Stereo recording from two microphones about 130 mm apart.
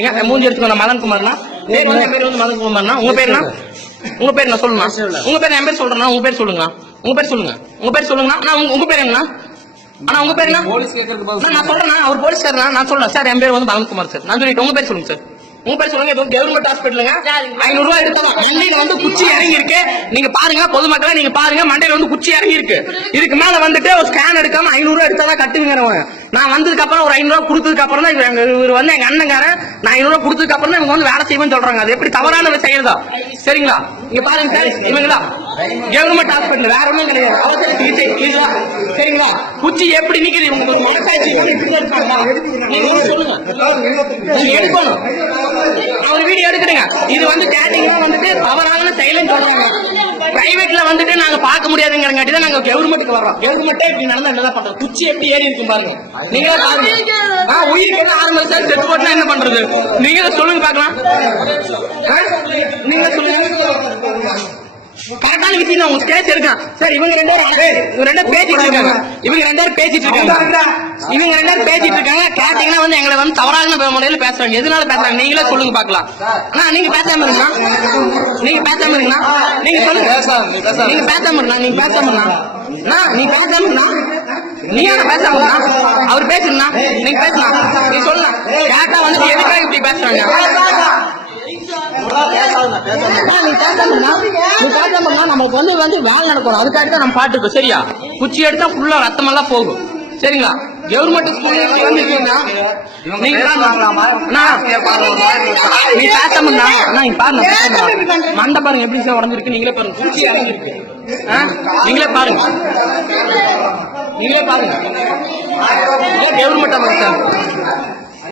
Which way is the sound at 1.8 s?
45° right (ahead or behind).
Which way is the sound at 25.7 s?
25° right (ahead or behind).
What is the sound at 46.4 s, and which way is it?
A man's voice, centre (ahead or behind).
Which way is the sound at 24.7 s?
25° right (ahead or behind).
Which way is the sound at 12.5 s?
5° right (ahead or behind).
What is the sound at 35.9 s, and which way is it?
A man's voice, centre (ahead or behind).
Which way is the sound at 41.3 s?
55° right (ahead or behind).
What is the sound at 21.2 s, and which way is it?
A man's voice, 5° right (ahead or behind).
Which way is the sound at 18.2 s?
55° right (ahead or behind).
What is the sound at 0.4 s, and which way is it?
A man's voice, centre (ahead or behind).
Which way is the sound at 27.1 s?
Centre (ahead or behind).